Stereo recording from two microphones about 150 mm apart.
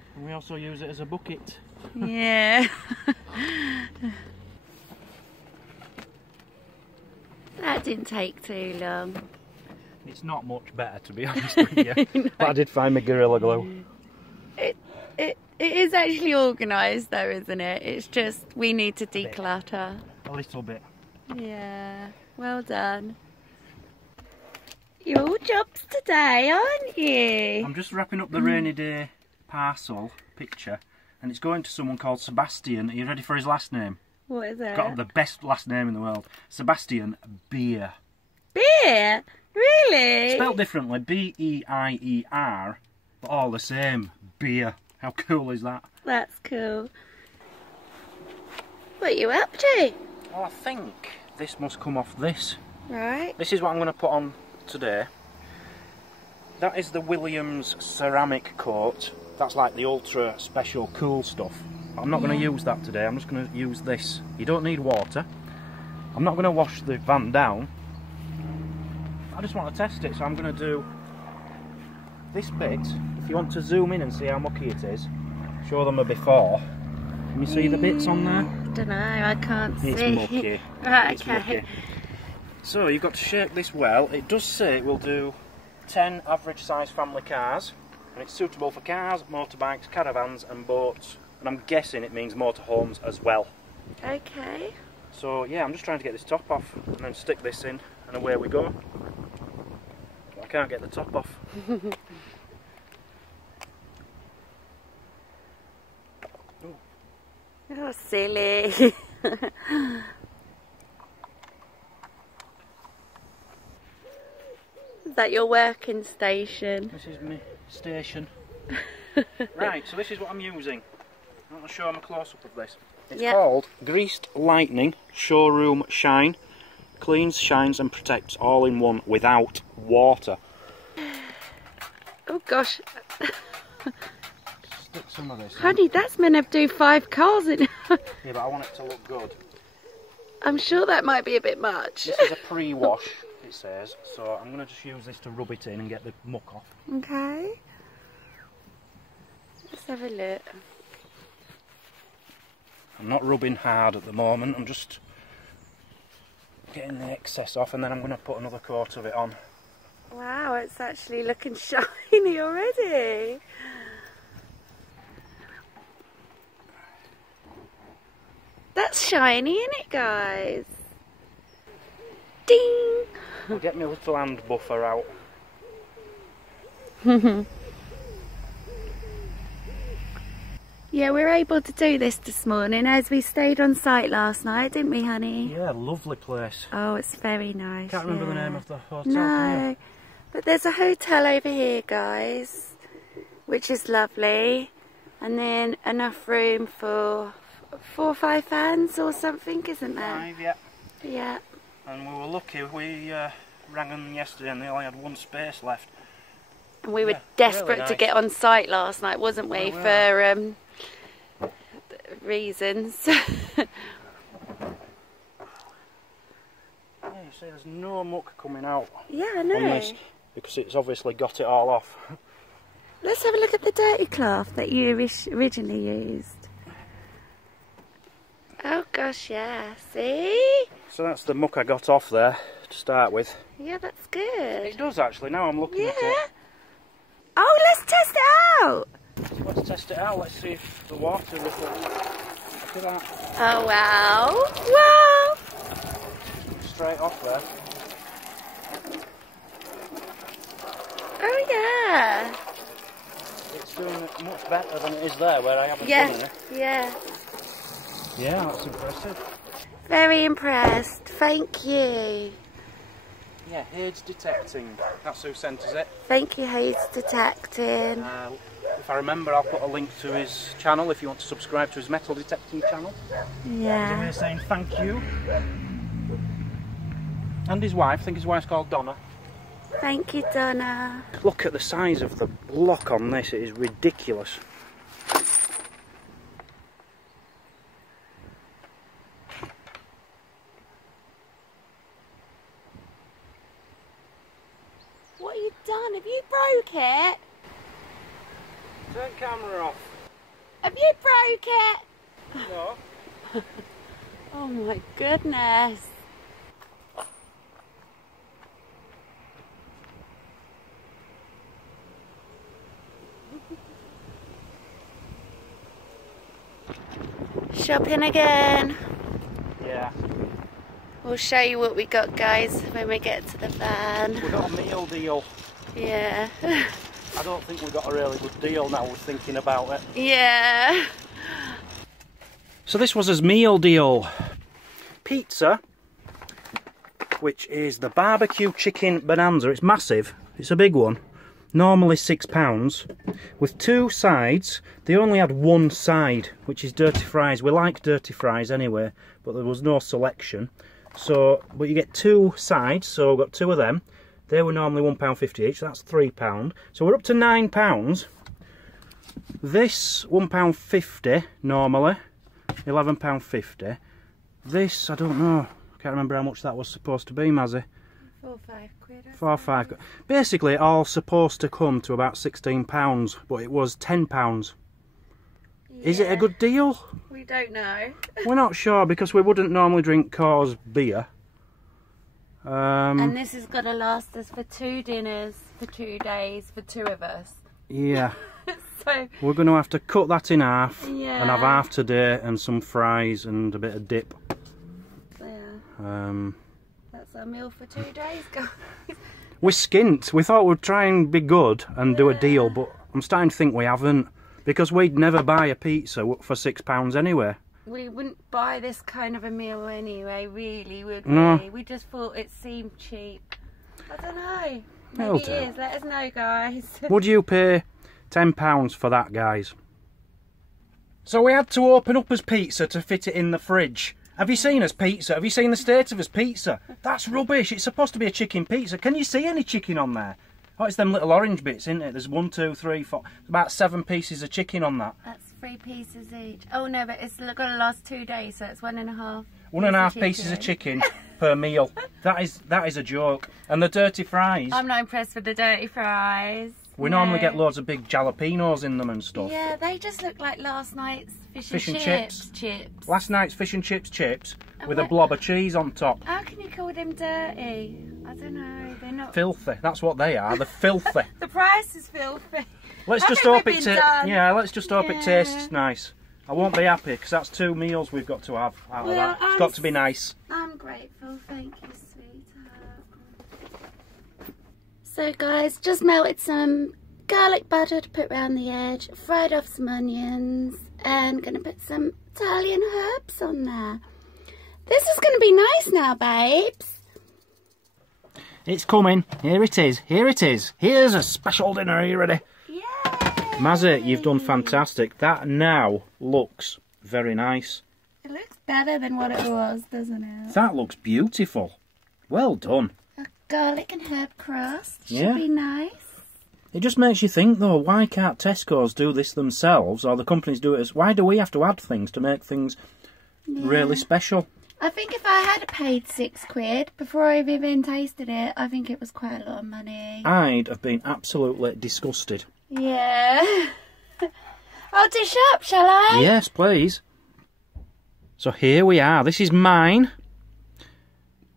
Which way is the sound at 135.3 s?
Centre (ahead or behind).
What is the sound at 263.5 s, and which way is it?
Speech, 30° right (ahead or behind).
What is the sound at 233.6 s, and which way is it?
Speech, 5° left (ahead or behind).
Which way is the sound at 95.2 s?
5° left (ahead or behind).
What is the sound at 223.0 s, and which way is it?
Speech, 35° left (ahead or behind).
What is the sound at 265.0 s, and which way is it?
Speech, 5° right (ahead or behind).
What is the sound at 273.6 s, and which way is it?
Speech, 10° left (ahead or behind).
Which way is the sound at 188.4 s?
Centre (ahead or behind).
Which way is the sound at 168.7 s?
5° left (ahead or behind).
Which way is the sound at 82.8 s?
90° left.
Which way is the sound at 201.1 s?
10° left (ahead or behind).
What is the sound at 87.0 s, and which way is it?
Speech, 10° left (ahead or behind).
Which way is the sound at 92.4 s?
5° left (ahead or behind).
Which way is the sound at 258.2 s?
45° left (ahead or behind).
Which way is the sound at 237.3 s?
15° left (ahead or behind).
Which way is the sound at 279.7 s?
15° left (ahead or behind).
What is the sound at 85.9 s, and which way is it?
Speech, 45° left (ahead or behind).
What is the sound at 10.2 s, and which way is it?
A woman's voice, centre (ahead or behind).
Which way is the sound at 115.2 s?
10° left (ahead or behind).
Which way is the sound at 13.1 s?
10° right (ahead or behind).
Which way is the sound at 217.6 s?
10° left (ahead or behind).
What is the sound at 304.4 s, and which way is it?
Speech, 30° left (ahead or behind).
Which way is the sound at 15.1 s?
10° left (ahead or behind).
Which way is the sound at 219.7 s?
40° left (ahead or behind).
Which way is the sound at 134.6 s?
5° right (ahead or behind).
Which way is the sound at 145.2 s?
10° left (ahead or behind).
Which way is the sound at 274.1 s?
Centre (ahead or behind).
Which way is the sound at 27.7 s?
10° right (ahead or behind).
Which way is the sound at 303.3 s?
35° left (ahead or behind).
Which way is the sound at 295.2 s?
30° left (ahead or behind).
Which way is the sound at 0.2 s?
10° right (ahead or behind).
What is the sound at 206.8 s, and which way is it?
Speech, 5° left (ahead or behind).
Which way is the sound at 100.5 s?
Centre (ahead or behind).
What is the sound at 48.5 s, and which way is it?
Speech, centre (ahead or behind).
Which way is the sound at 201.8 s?
Centre (ahead or behind).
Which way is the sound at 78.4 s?
Centre (ahead or behind).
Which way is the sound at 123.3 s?
30° left (ahead or behind).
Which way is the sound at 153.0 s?
80° left.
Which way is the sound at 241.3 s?
15° right (ahead or behind).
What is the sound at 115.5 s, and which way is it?
A woman's voice, 10° left (ahead or behind).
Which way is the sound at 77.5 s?
85° left.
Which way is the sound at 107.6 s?
20° left (ahead or behind).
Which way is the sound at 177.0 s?
Centre (ahead or behind).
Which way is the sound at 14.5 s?
10° left (ahead or behind).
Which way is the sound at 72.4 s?
30° left (ahead or behind).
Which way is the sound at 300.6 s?
35° left (ahead or behind).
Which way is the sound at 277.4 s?
Centre (ahead or behind).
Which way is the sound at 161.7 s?
15° left (ahead or behind).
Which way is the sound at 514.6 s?
Centre (ahead or behind).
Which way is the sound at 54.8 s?
5° right (ahead or behind).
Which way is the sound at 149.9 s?
10° right (ahead or behind).